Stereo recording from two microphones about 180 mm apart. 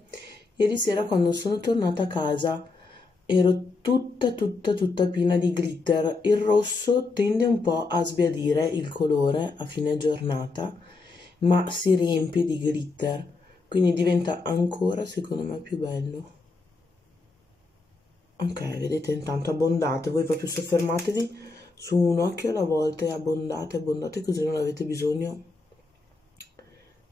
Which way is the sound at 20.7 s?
20° left (ahead or behind).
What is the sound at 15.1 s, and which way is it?
Speech, 25° left (ahead or behind).